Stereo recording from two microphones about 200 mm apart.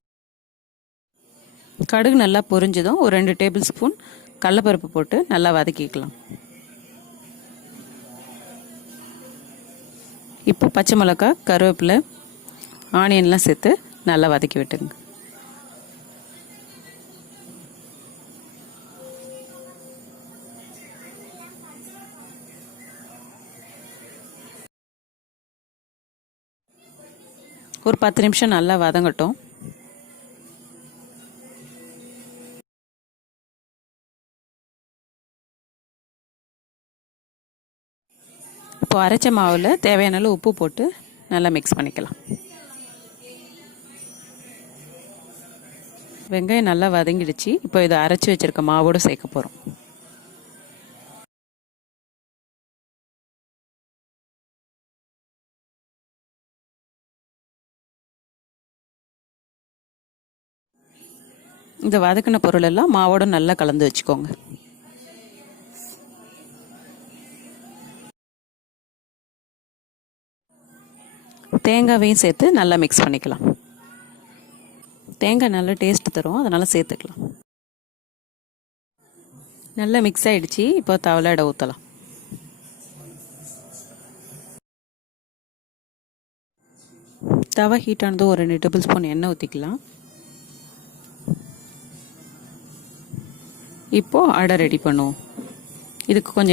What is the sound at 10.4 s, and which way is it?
Speech, 60° left (ahead or behind).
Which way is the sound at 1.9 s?
60° left (ahead or behind).